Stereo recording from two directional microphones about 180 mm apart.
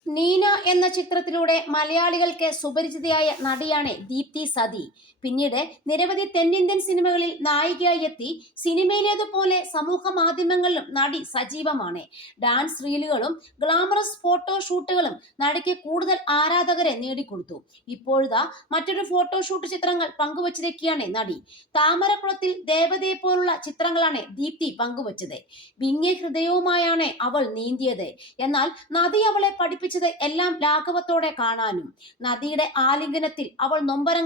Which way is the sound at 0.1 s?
25° left (ahead or behind).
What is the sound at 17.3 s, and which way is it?
Speech, 30° left (ahead or behind).